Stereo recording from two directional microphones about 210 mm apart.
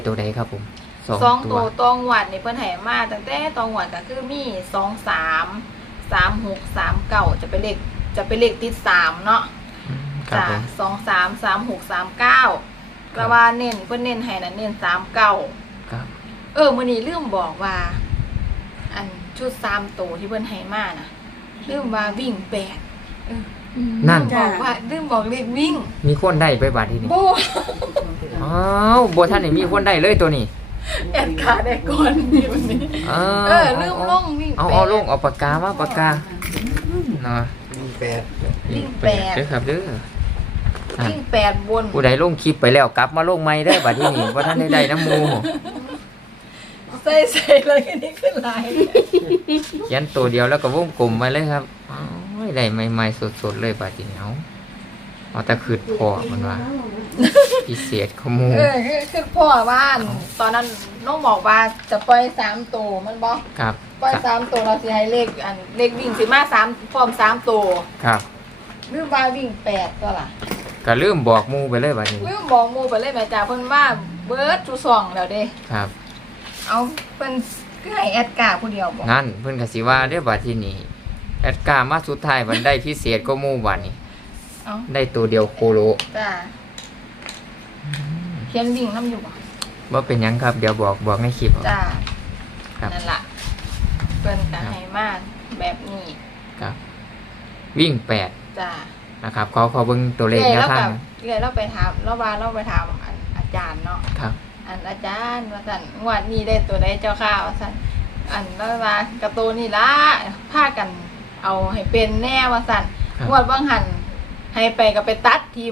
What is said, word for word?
ตัวใดครับผมสองตัวตองหวัดในเพิ่นให้มาตั้งแต่ตองหวัดก็คือมีสองสามสามหกสามเก้าจะเป็นเลขจะเป็นเลขติดสามเนาะจ้ะสองสามสามหกสามเก้าก็ว่าเน้นเพิ่นเน้นให้นะเน้นสามเก้าเออมื้อนี้ลืมบอกว่าอันชุดสามตัวที่เพิ่นให้มานะลืมว่าวิ่งแปดนั่นบอกว่าลืมบอกเลขวิ่งมีคนได้ไปบัดทีนี้บ่อ้าวบ่ท่านนี่มีคนได้เลยตัวนี้แอดขาได้ก่อนนี่วันนี้เออลืมลงวิ่งแปดเอาเอาลงเอาปากกามาปากกาเนาะวิ่งแปดวิ่งแปดเด้อครับเด้อวิ่งแปดบนผู้ใดลงคลิปไปแล้วกลับมาลงใหม่ได้บัดทีนี้บ่ท่านได้ได้น้ำมูใส่ใส่เลยอันนี้ขึ้นลายเขียนตัวเดียวแล้วก็วงกลมมาเลยครับไม่ได้ใหม่ๆสดๆเลยบาดนี้เอาเอาแต่คืดพ่อมันว่าพิเศษขโมยเออคือพ่อบ้านตอนนั้นน้องบอกว่าจะปล่อยสามตัวมันบอกครับปล่อยสามตัวเราสิให้เลขอันเลขวิ่งสิมาสามพร้อมสามตัวครับลืมว่าวิ่งแปดก็ล่ะก็ลืมบอกมูไปเลยบาดนี้ลืมบอกมูไปเลยแม่จ่าเพิ่นว่าเบิร์ดจุสองแล้วเด้ครับเอาเพิ่นก็ให้แอดกาผู้เดียวบอกงั้นเพิ่นก็สิว่าเด้อบาดที่นี่แอดกามาสุดท้ายมันได้พิเศษก็มู่บัดนี้ได้ตัวเดียวโคโลจ้าเขียนวิ่งน้ำอยู่บ่บ่เป็นหยังครับเดี๋ยวบอกบอกในคลิปจ้านั่นล่ะเพิ่นก็ให้มาแบบนี้ครับวิ่งแปดจ้านะครับเขาเขาเบิ่งตัวเลขแนวทางเรื่อยเราไปถามเราว่าเราไปถามอาจารย์เนาะครับอันอาจารย์ว่าสั่นงวดนี้ได้ตัวใดเจ้าข้าวว่าสั่นอันแล้วว่ากระตูนี่ละพากันเอาให้เป็นแน่ว่าสั่นงวดบางหันให้ไปก็ไปตัดที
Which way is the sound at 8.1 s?
Centre (ahead or behind).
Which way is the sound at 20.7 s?
Centre (ahead or behind).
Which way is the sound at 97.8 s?
5° left (ahead or behind).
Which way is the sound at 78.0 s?
5° right (ahead or behind).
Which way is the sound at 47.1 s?
5° right (ahead or behind).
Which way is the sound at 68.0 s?
10° left (ahead or behind).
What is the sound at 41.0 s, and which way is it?
Speech, centre (ahead or behind).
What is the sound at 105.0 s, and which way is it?
Speech, centre (ahead or behind).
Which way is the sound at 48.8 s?
40° left (ahead or behind).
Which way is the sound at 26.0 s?
15° left (ahead or behind).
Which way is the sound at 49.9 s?
5° right (ahead or behind).